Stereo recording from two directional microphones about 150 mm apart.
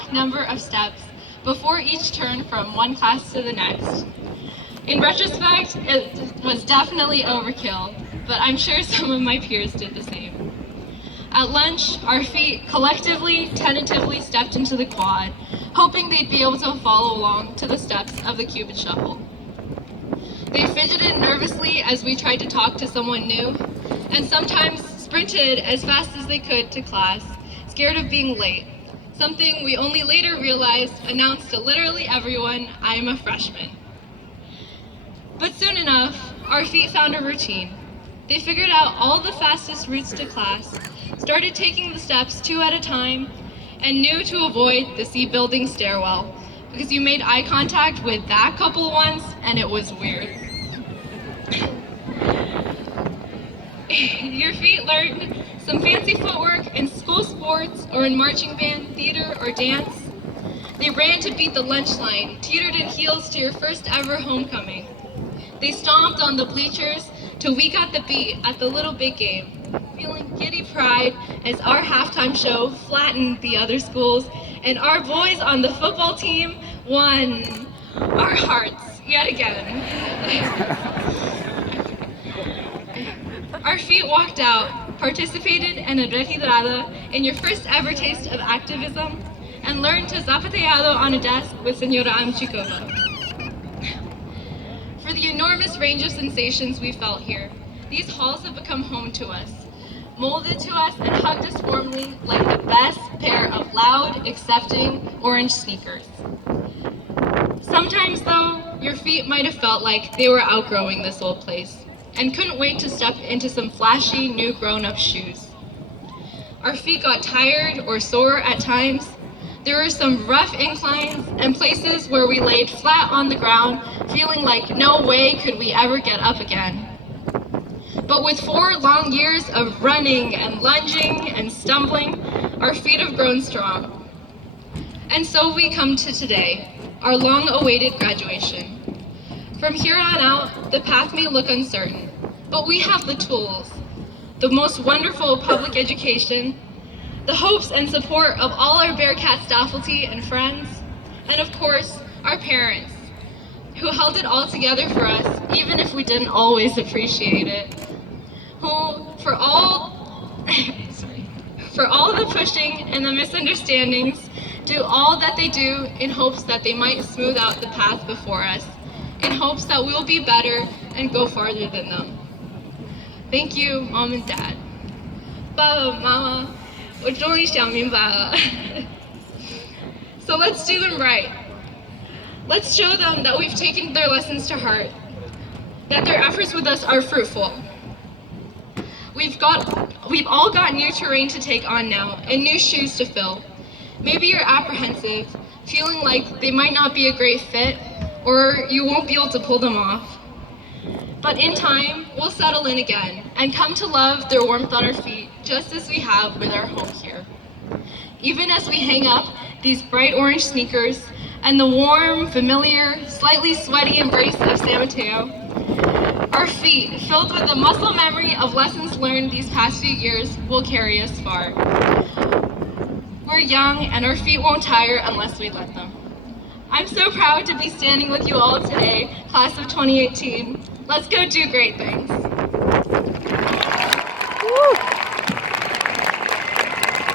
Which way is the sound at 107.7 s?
55° right (ahead or behind).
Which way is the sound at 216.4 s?
60° right (ahead or behind).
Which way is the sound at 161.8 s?
60° right (ahead or behind).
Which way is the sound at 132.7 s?
60° right (ahead or behind).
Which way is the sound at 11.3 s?
55° right (ahead or behind).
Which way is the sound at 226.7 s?
55° right (ahead or behind).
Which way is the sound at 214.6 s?
60° right (ahead or behind).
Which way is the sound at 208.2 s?
60° right (ahead or behind).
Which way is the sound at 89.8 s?
55° right (ahead or behind).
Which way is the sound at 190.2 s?
55° right (ahead or behind).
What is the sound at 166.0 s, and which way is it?
Speech, 60° right (ahead or behind).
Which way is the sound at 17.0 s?
50° right (ahead or behind).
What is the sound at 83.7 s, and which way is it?
A woman's voice, 60° right (ahead or behind).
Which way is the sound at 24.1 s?
50° right (ahead or behind).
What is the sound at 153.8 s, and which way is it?
A woman's voice, 55° right (ahead or behind).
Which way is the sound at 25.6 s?
55° left (ahead or behind).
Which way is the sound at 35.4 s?
60° right (ahead or behind).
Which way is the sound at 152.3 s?
60° right (ahead or behind).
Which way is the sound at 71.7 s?
50° left (ahead or behind).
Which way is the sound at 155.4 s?
50° right (ahead or behind).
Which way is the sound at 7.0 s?
50° right (ahead or behind).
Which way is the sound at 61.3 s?
60° right (ahead or behind).